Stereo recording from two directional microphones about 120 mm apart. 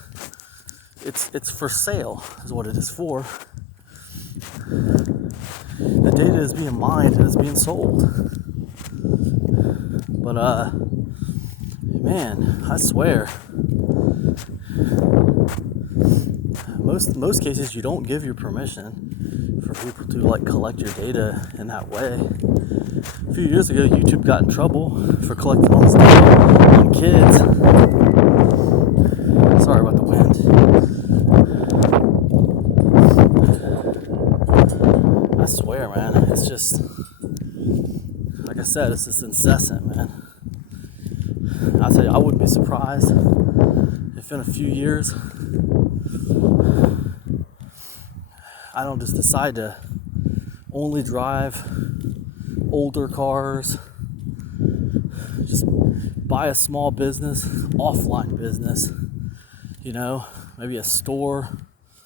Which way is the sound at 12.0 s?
15° right (ahead or behind).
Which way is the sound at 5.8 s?
15° right (ahead or behind).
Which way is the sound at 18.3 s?
15° right (ahead or behind).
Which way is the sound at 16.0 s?
25° right (ahead or behind).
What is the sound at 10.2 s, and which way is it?
Speech, 15° right (ahead or behind).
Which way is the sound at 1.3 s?
15° right (ahead or behind).